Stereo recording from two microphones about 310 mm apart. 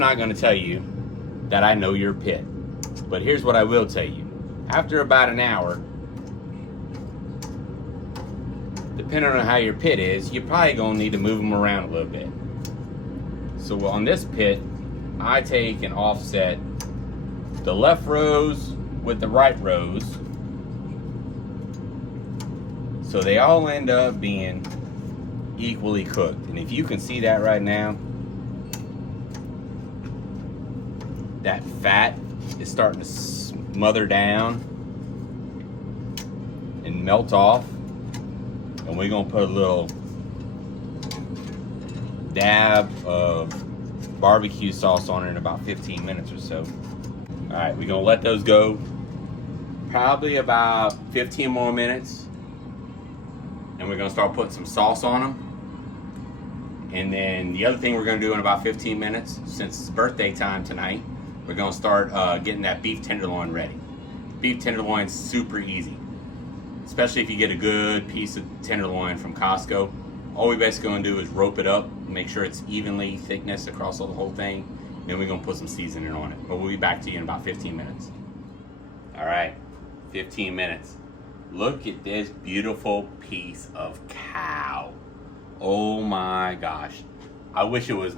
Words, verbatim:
I'm not going to tell you that I know your pit, but here's what I will tell you. After about an hour, depending on how your pit is, you're probably going to need to move them around a little bit. So on this pit, I take and offset the left rows with the right rows, so they all end up being equally cooked. And if you can see that right now, that fat is starting to smother down and melt off. And we're gonna put a little dab of barbecue sauce on it in about fifteen minutes or so. All right, we're gonna let those go probably about fifteen more minutes. And we're gonna start putting some sauce on them. And then the other thing we're gonna do in about fifteen minutes, since it's birthday time tonight, we're gonna start uh, getting that beef tenderloin ready. Beef tenderloin's super easy, especially if you get a good piece of tenderloin from Costco. All we basically gonna do is rope it up, make sure it's evenly thickness across the whole thing. Then we're gonna put some seasoning on it. But we'll be back to you in about fifteen minutes. All right, fifteen minutes. Look at this beautiful piece of cow. Oh my gosh. I wish it was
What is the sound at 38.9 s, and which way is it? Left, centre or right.
Speech, centre.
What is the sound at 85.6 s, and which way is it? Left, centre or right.
Mantra, centre.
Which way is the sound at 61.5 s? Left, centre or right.
Centre.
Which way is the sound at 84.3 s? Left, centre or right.
Centre.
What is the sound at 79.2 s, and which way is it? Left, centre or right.
Mantra, centre.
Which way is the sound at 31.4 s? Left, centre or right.
Left.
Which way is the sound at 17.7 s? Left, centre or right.
Centre.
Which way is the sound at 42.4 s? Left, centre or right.
Centre.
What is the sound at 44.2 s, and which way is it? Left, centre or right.
Speech, centre.